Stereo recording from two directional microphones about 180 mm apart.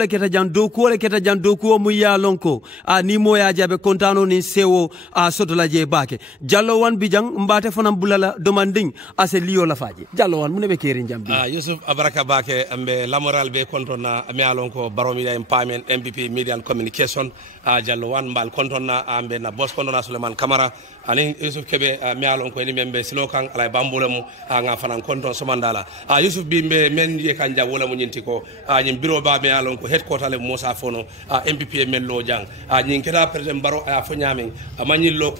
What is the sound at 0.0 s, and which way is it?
A man's voice, 5° right (ahead or behind).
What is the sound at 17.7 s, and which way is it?
A man's voice, 45° right (ahead or behind).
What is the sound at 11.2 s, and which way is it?
A man's voice, 45° right (ahead or behind).